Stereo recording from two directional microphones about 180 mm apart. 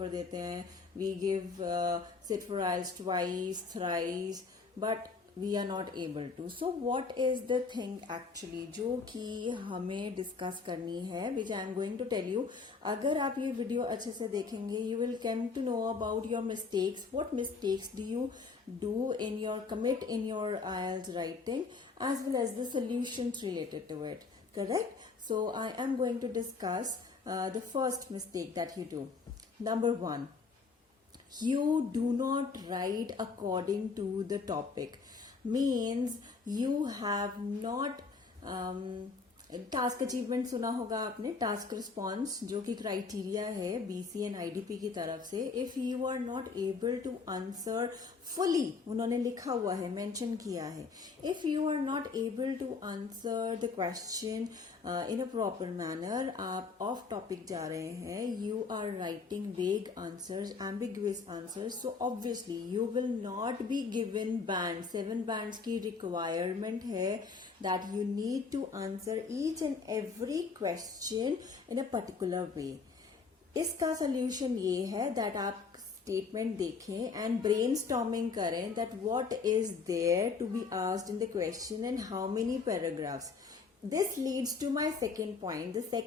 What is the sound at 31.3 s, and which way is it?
A woman's voice, 25° right (ahead or behind).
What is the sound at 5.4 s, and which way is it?
A woman's voice, 25° right (ahead or behind).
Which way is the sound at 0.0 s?
20° right (ahead or behind).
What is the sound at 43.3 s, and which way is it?
Speech, 20° right (ahead or behind).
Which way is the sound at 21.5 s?
25° right (ahead or behind).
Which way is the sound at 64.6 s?
20° right (ahead or behind).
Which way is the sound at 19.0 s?
25° right (ahead or behind).